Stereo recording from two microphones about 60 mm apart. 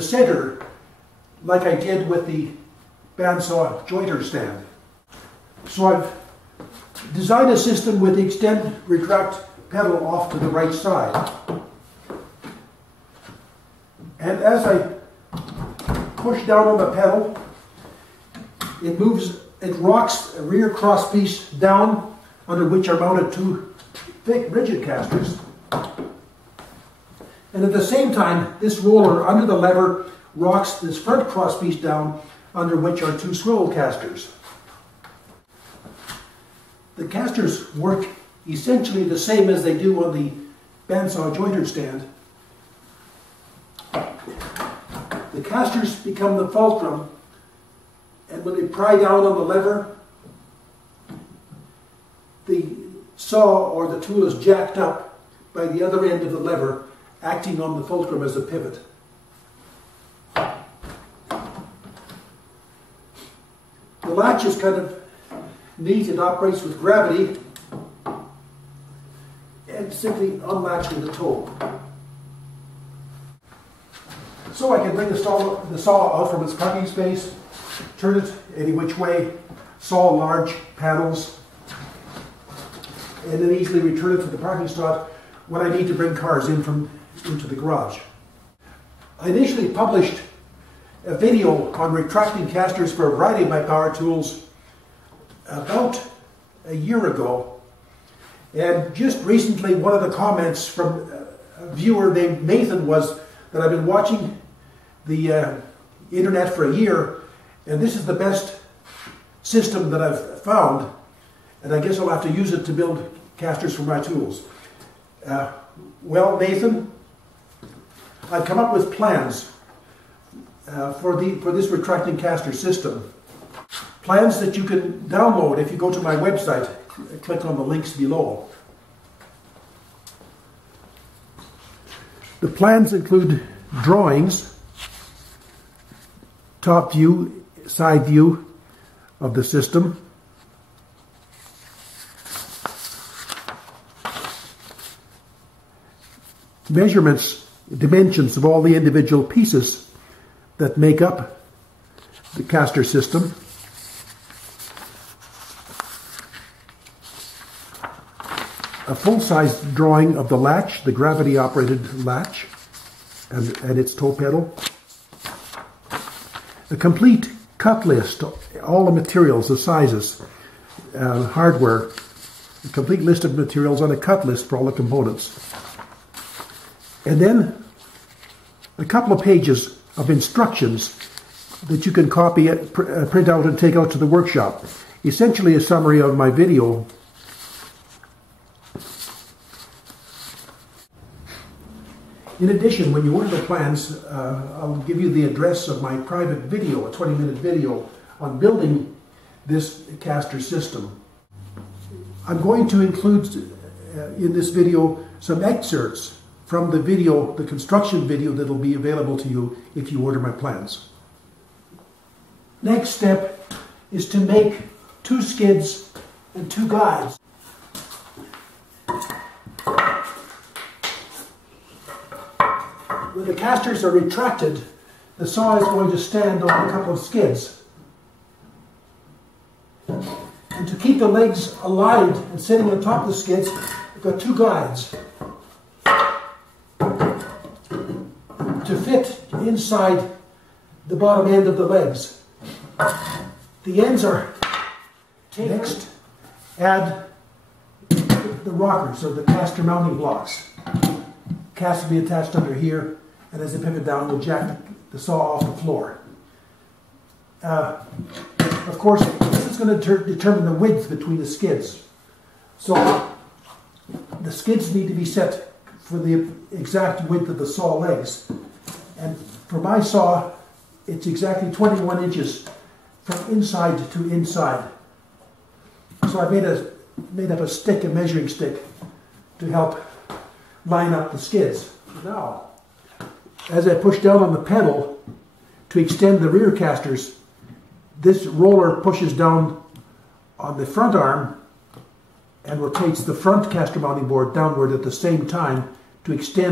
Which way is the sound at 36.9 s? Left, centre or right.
Centre.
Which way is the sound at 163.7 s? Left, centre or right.
Right.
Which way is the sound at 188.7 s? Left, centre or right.
Centre.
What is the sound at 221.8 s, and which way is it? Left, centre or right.
Dishes, centre.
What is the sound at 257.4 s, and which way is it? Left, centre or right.
Speech, centre.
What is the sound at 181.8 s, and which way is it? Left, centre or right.
Speech, right.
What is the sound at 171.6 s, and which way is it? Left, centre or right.
Speech, centre.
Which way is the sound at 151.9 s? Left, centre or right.
Centre.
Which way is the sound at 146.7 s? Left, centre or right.
Right.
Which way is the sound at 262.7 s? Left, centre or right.
Centre.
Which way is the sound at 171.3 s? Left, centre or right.
Right.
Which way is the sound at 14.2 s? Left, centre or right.
Centre.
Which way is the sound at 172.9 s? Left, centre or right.
Centre.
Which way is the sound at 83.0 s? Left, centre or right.
Centre.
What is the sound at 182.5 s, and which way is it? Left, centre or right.
A man's voice, right.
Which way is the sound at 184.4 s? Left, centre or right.
Centre.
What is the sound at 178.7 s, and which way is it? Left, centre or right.
Speech, centre.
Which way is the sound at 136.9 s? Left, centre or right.
Right.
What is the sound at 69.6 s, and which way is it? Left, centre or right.
A man's voice, centre.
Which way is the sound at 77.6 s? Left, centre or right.
Centre.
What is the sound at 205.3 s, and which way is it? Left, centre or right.
A man's voice, centre.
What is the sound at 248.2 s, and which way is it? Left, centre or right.
Speech, centre.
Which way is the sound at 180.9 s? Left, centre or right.
Centre.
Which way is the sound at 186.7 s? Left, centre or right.
Centre.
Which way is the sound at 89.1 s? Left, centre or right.
Centre.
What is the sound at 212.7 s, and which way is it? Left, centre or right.
Speech, centre.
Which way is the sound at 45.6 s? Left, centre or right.
Centre.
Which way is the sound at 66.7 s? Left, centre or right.
Centre.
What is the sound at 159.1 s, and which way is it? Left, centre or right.
Speech, right.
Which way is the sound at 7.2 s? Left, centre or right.
Centre.